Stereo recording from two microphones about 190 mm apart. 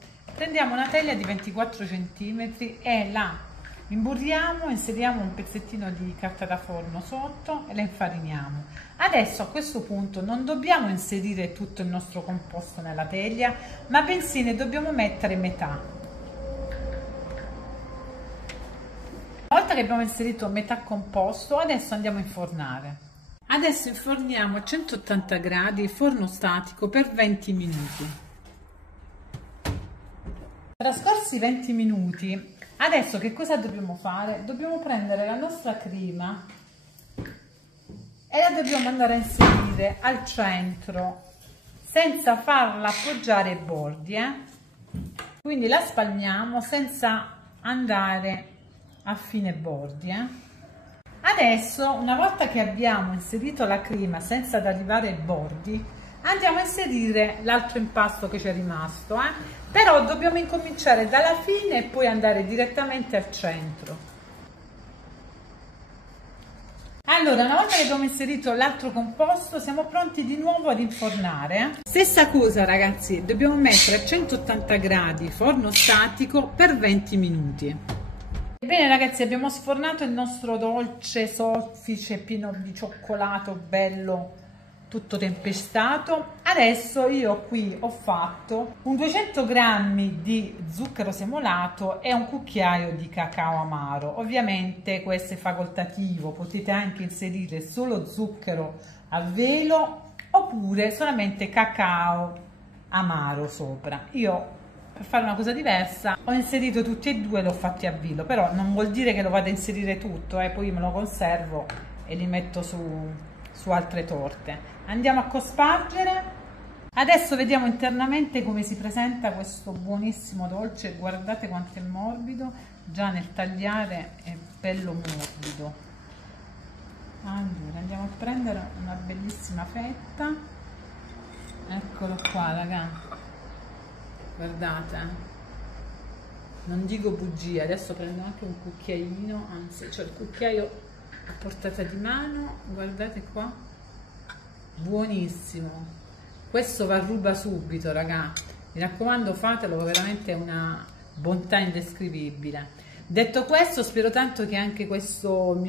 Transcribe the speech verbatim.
Prendiamo una teglia di ventiquattro centimetri e la imburriamo, inseriamo un pezzettino di carta da forno sotto e la infariniamo. Adesso a questo punto non dobbiamo inserire tutto il nostro composto nella teglia, ma bensì ne dobbiamo mettere metà. Una volta che abbiamo inserito metà composto, adesso andiamo a infornare. Adesso inforniamo a centottanta gradi, forno statico, per venti minuti. Trascorsi venti minuti, adesso che cosa dobbiamo fare? Dobbiamo prendere la nostra crema e la dobbiamo andare a inserire al centro senza farla appoggiare ai bordi, eh? Quindi la spalmiamo senza andare a fine bordi, eh? Adesso, una volta che abbiamo inserito la crema senza ad arrivare ai bordi, andiamo a inserire l'altro impasto che ci è rimasto, eh? Però dobbiamo incominciare dalla fine e poi andare direttamente al centro. Allora, una volta che abbiamo inserito l'altro composto, siamo pronti di nuovo ad infornare. Stessa cosa, ragazzi, dobbiamo mettere a centottanta gradi, forno statico, per venti minuti. Bene ragazzi, abbiamo sfornato il nostro dolce soffice pieno di cioccolato, bello, tutto tempestato. Adesso io qui ho fatto un duecento grammi di zucchero semolato e un cucchiaio di cacao amaro. Ovviamente questo è facoltativo, potete anche inserire solo zucchero a velo oppure solamente cacao amaro sopra. Io, per fare una cosa diversa, ho inserito tutti e due, l'ho fatti a velo, però non vuol dire che lo vado a inserire tutto, eh, poi me lo conservo e li metto su, su altre torte. Andiamo a cospargere. Adesso vediamo internamente come si presenta questo buonissimo dolce. Guardate quanto è morbido, già nel tagliare è bello morbido. Allora andiamo a prendere una bellissima fetta, eccolo qua raga, guardate, non dico bugie. Adesso prendo anche un cucchiaino, anzi c'ho il cucchiaio a portata di mano, guardate qua, buonissimo. Questo va a ruba subito raga, mi raccomando fatelo, veramente è una bontà indescrivibile. Detto questo, spero tanto che anche questo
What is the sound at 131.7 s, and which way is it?
Cutlery, 25° left (ahead or behind).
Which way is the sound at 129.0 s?
15° left (ahead or behind).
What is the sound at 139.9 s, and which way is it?
A woman's voice, 65° left (ahead or behind).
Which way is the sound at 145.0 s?
55° left (ahead or behind).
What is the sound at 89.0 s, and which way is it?
A woman's voice, 10° left (ahead or behind).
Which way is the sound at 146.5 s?
55° left (ahead or behind).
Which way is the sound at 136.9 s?
55° left (ahead or behind).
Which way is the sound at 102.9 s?
20° right (ahead or behind).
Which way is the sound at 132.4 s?
35° left (ahead or behind).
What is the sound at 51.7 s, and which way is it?
A woman's voice, 25° left (ahead or behind).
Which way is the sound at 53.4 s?
10° left (ahead or behind).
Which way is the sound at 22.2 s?
5° left (ahead or behind).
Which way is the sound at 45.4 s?
20° left (ahead or behind).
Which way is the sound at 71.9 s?
50° left (ahead or behind).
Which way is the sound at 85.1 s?
Centre (ahead or behind).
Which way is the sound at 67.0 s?
20° left (ahead or behind).